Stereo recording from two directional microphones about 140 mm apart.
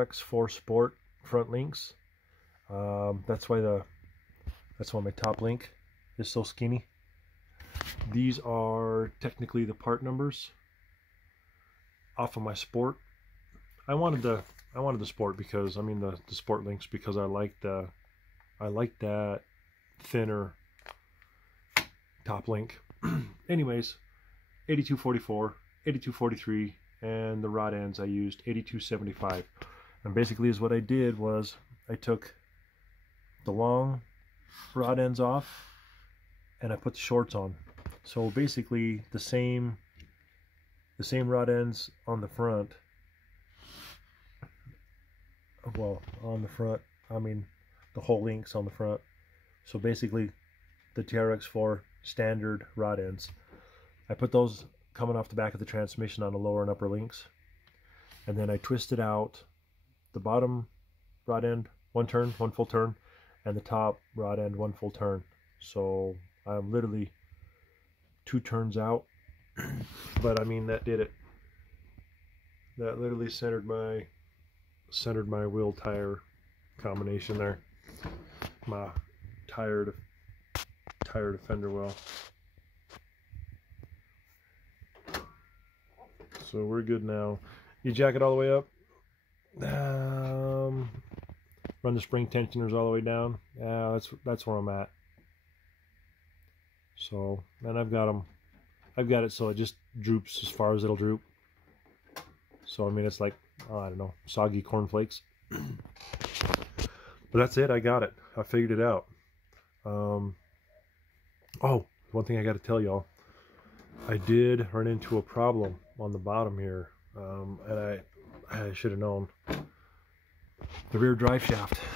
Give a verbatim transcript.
for sport front links. Um, that's why the that's why my top link is so skinny. These are technically the part numbers off of my sport. I wanted the I wanted the sport because I mean the, the sport links because I like the I like that thinner top link. Anyways, eighty-two forty-four, eighty-two forty-three, and the rod ends I used eighty-two seventy-five. And basically is what I did was I took the long rod ends off and I put the shorts on. So basically the same the same rod ends on the front. Well, on the front, I mean the whole links on the front. So basically the T R X four standard rod ends. I put those coming off the back of the transmission on the lower and upper links, and then I twisted out the bottom rod end one turn, one full turn, and the top rod end one full turn. So I'm literally two turns out, but I mean that did it. That literally centered my centered my wheel tire combination there. My tire to tire to fender well. So we're good now. You jack it all the way up. Um, run the spring tensioners all the way down. Yeah, that's that's where I'm at. So, and I've got them. I've got it so it just droops as far as it'll droop. So I mean, it's like oh, I don't know, soggy cornflakes. But that's it. I got it. I figured it out. Um, oh, one thing I got to tell y'all. I did run into a problem on the bottom here, um, and I I should have known. The rear drive shaft.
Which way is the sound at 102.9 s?
45° left (ahead or behind).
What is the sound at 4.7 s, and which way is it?
Speech, centre (ahead or behind).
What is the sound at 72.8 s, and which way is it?
Speech, centre (ahead or behind).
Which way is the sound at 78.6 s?
Centre (ahead or behind).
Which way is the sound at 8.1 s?
10° left (ahead or behind).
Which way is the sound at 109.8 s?
20° left (ahead or behind).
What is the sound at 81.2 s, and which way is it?
Speech, 10° left (ahead or behind).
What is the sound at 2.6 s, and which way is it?
Speech, centre (ahead or behind).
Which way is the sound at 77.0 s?
20° left (ahead or behind).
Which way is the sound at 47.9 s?
10° left (ahead or behind).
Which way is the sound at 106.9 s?
10° left (ahead or behind).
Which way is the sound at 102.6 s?
40° left (ahead or behind).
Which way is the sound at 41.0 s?
Centre (ahead or behind).